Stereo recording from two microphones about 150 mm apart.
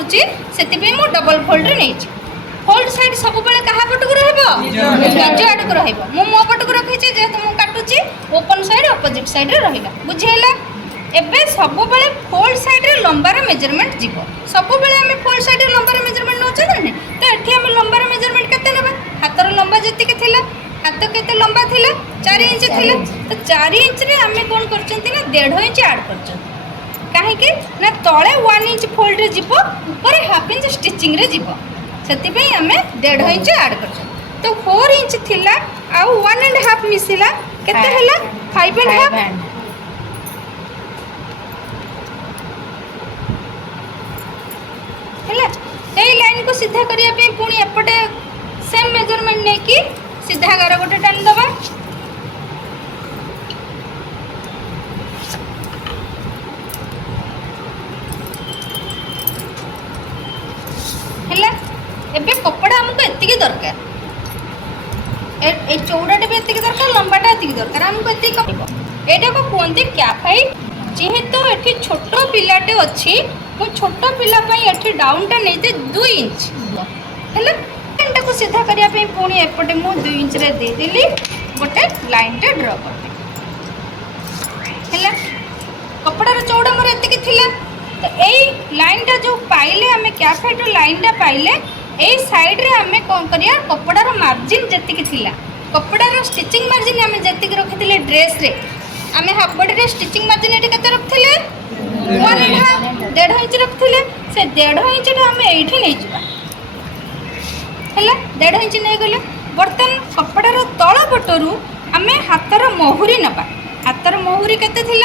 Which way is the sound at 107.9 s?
55° right (ahead or behind).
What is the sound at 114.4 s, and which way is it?
Speech, 70° right (ahead or behind).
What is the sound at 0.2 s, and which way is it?
A woman's voice, 70° right (ahead or behind).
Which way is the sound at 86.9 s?
60° right (ahead or behind).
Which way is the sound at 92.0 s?
50° right (ahead or behind).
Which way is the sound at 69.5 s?
60° right (ahead or behind).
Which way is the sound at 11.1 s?
70° right (ahead or behind).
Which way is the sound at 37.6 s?
90° right.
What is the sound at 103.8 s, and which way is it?
A woman's voice, 65° right (ahead or behind).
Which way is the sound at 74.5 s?
60° right (ahead or behind).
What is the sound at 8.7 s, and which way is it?
Speech, 65° right (ahead or behind).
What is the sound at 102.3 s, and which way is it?
Speech, 70° right (ahead or behind).